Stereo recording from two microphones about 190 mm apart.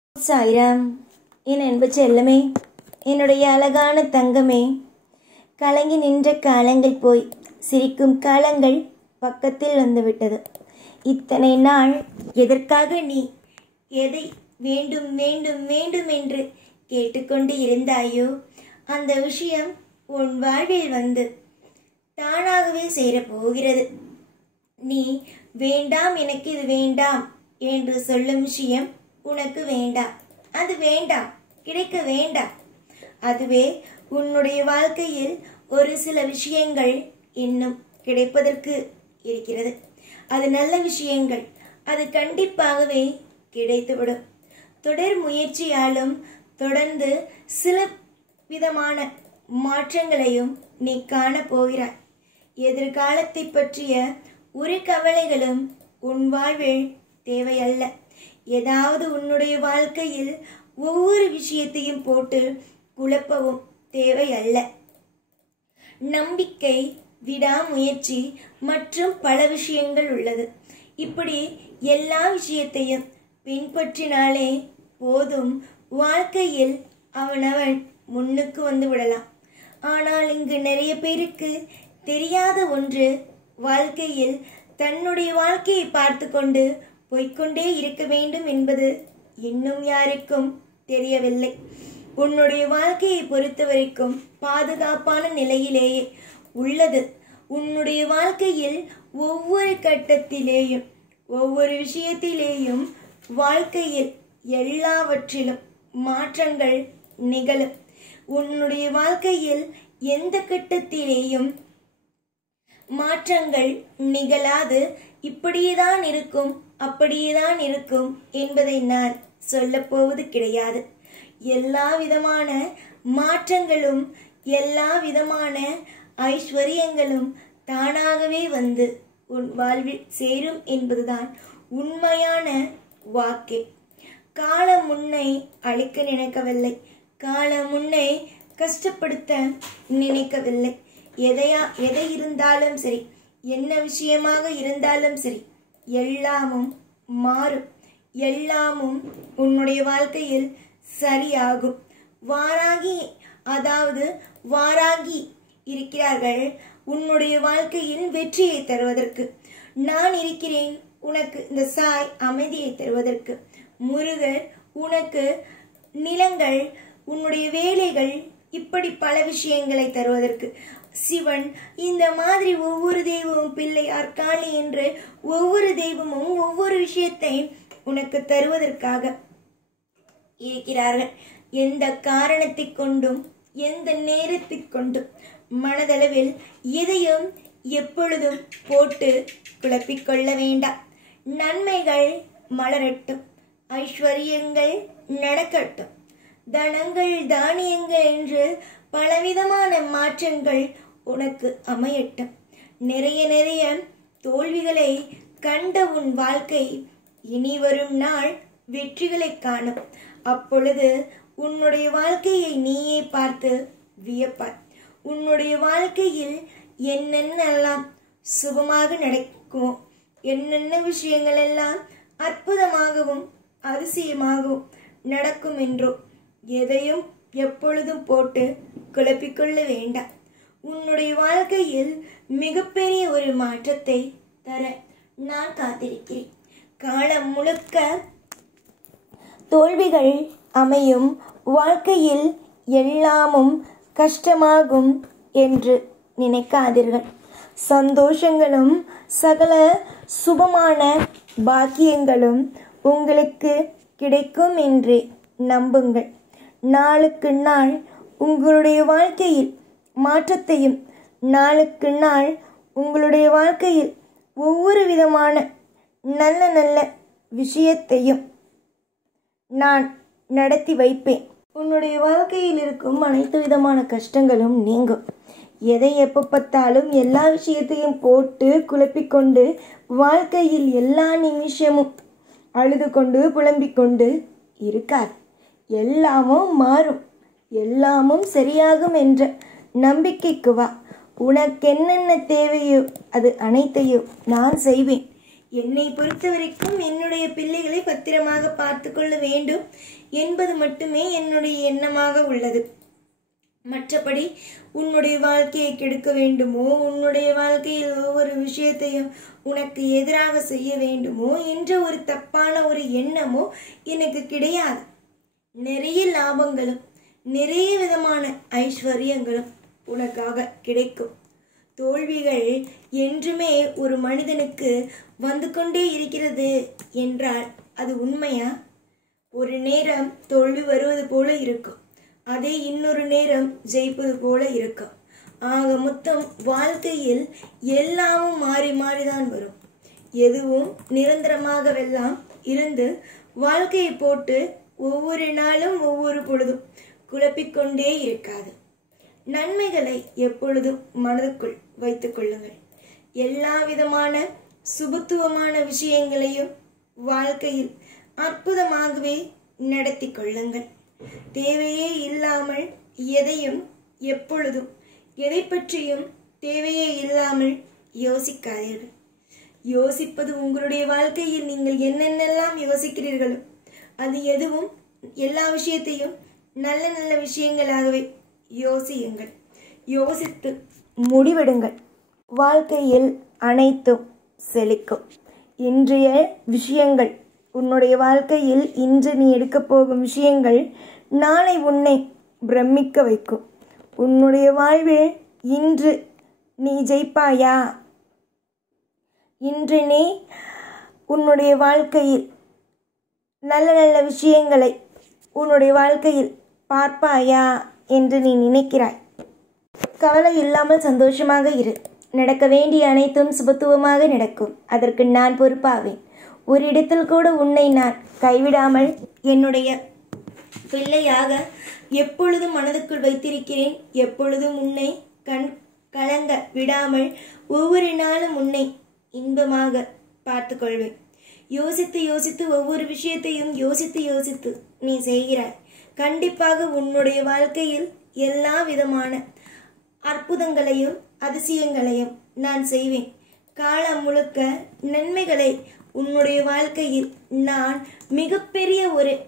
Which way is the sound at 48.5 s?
45° left (ahead or behind).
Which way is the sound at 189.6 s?
50° left (ahead or behind).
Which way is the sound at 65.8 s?
45° left (ahead or behind).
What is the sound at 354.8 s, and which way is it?
A woman's voice, 50° left (ahead or behind).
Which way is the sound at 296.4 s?
50° left (ahead or behind).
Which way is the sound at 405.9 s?
40° left (ahead or behind).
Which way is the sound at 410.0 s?
15° left (ahead or behind).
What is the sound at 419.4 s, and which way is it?
A woman's voice, 35° left (ahead or behind).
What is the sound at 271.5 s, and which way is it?
Speech, 35° left (ahead or behind).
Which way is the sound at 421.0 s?
40° left (ahead or behind).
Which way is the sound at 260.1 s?
15° right (ahead or behind).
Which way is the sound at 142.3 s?
45° left (ahead or behind).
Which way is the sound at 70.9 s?
45° left (ahead or behind).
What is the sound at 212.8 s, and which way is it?
Speech, 45° left (ahead or behind).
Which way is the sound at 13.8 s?
45° left (ahead or behind).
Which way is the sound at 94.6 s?
45° left (ahead or behind).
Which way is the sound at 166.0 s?
45° left (ahead or behind).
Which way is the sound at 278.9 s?
15° left (ahead or behind).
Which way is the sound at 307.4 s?
50° left (ahead or behind).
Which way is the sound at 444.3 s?
45° left (ahead or behind).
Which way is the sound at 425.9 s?
45° left (ahead or behind).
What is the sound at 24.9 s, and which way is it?
A woman's voice, 45° left (ahead or behind).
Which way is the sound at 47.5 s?
45° left (ahead or behind).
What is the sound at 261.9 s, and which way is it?
Speech, 45° left (ahead or behind).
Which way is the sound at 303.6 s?
50° left (ahead or behind).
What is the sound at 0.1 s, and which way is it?
A woman's voice, 20° left (ahead or behind).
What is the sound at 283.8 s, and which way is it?
A woman's voice, 20° left (ahead or behind).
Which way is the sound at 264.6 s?
10° left (ahead or behind).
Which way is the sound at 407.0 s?
10° right (ahead or behind).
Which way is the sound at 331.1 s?
50° left (ahead or behind).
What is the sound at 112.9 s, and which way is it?
A woman's voice, 45° left (ahead or behind).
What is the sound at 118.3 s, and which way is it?
Speech, 45° left (ahead or behind).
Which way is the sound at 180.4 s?
45° left (ahead or behind).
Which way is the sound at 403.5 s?
15° right (ahead or behind).